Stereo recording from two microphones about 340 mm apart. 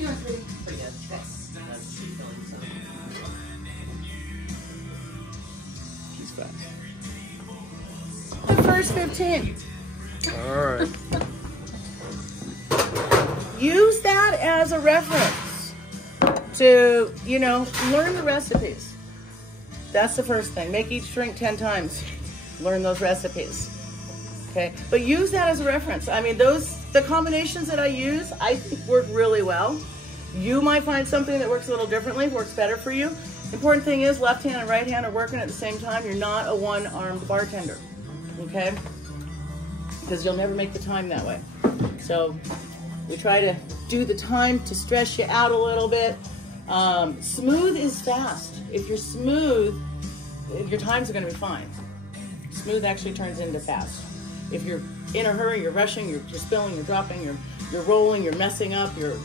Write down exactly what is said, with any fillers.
Pretty good. That's she's feeling some. She's fast. The first fifteen. Alright. Use that as a reference to, you know, learn the recipes. That's the first thing. Make each drink ten times. Learn those recipes. Okay, but use that as a reference. I mean, those, the combinations that I use, I think work really well. You might find something that works a little differently, works better for you. Important thing is left hand and right hand are working at the same time. You're not a one-armed bartender, okay? Because you'll never make the time that way. So we try to do the time to stress you out a little bit. Um, smooth is fast. If you're smooth, your times are gonna be fine. Smooth actually turns into fast. If you're in a hurry, you're rushing, you're, you're spilling, you're dropping, you're, you're rolling, you're messing up, you're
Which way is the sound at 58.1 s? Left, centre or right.
Centre.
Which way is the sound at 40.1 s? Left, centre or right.
Centre.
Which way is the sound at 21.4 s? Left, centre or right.
Centre.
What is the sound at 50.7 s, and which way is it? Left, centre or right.
Speech, centre.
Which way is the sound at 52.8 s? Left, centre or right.
Centre.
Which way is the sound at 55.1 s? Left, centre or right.
Centre.